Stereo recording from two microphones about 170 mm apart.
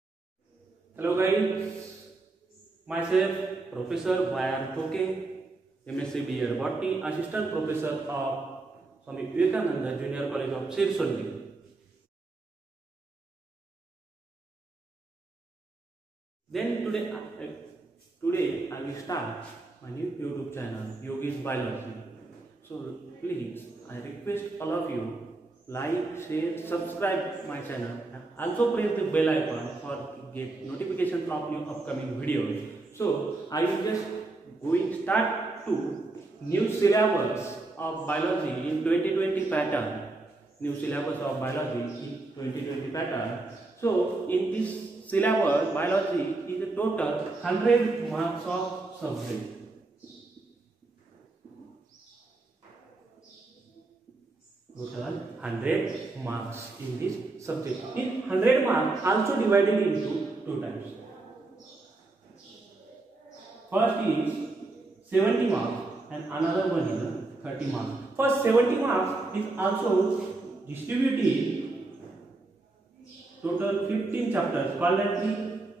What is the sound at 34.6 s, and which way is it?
Speech, 10° left (ahead or behind).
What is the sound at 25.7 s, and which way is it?
Speech, 15° left (ahead or behind).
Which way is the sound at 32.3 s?
10° left (ahead or behind).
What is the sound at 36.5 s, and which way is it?
Speech, 15° left (ahead or behind).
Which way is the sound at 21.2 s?
15° left (ahead or behind).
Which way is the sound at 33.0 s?
20° left (ahead or behind).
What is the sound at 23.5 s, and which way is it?
Speech, 15° left (ahead or behind).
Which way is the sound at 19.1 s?
20° left (ahead or behind).